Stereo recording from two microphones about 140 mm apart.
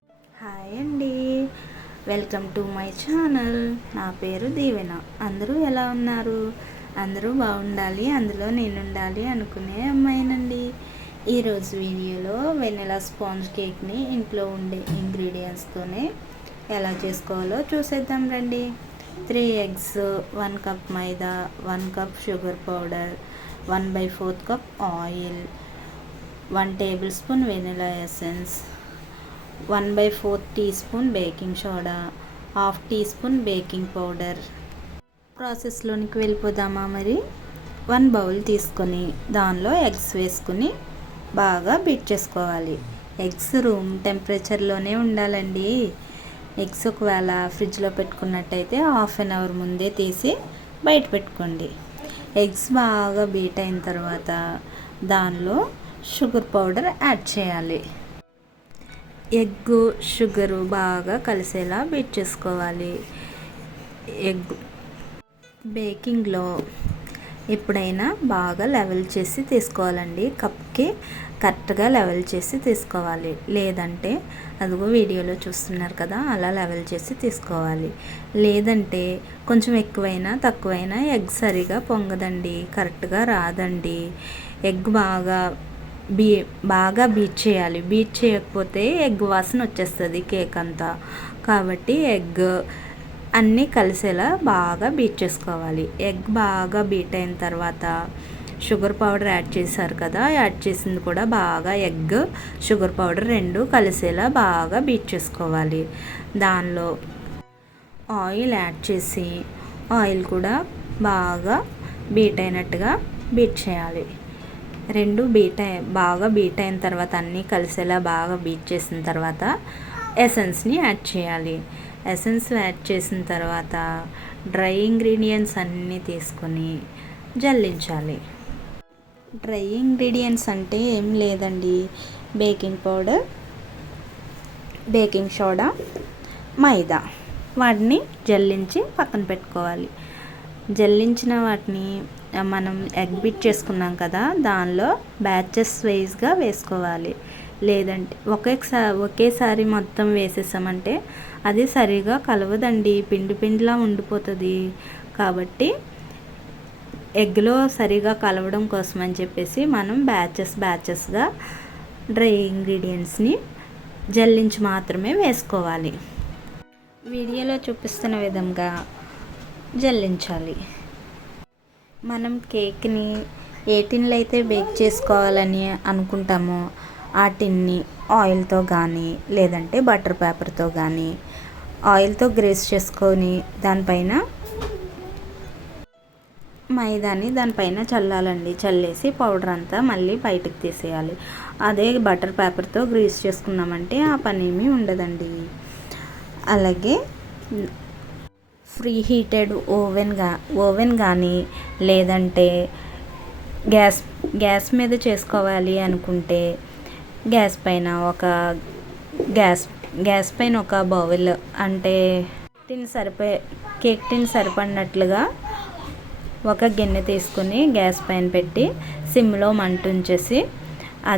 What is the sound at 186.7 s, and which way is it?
A woman's voice, 20° right (ahead or behind).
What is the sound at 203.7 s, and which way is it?
A woman's voice, 10° right (ahead or behind).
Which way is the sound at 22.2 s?
25° right (ahead or behind).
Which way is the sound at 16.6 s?
20° right (ahead or behind).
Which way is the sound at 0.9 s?
15° right (ahead or behind).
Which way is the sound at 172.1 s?
15° right (ahead or behind).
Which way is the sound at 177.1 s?
25° right (ahead or behind).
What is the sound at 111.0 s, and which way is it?
A woman's voice, 20° right (ahead or behind).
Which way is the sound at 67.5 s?
20° right (ahead or behind).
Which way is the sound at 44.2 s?
25° right (ahead or behind).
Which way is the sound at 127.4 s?
10° right (ahead or behind).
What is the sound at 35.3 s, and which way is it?
A woman's voice, 25° right (ahead or behind).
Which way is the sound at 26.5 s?
30° right (ahead or behind).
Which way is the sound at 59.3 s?
15° right (ahead or behind).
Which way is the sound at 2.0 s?
20° right (ahead or behind).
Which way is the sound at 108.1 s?
15° right (ahead or behind).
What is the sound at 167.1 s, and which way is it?
A woman's voice, 10° right (ahead or behind).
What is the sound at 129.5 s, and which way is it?
A woman's voice, 20° right (ahead or behind).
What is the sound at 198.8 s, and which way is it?
A woman's voice, 25° right (ahead or behind).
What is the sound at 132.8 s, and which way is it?
Speech, 35° right (ahead or behind).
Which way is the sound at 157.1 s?
10° right (ahead or behind).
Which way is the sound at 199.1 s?
30° right (ahead or behind).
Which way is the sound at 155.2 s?
15° right (ahead or behind).